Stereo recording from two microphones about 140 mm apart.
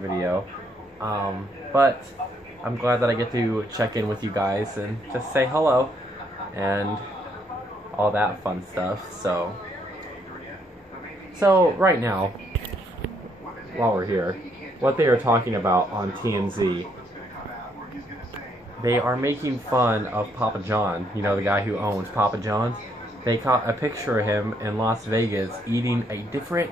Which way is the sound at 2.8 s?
20° right (ahead or behind).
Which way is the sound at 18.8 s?
20° right (ahead or behind).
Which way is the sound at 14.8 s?
15° right (ahead or behind).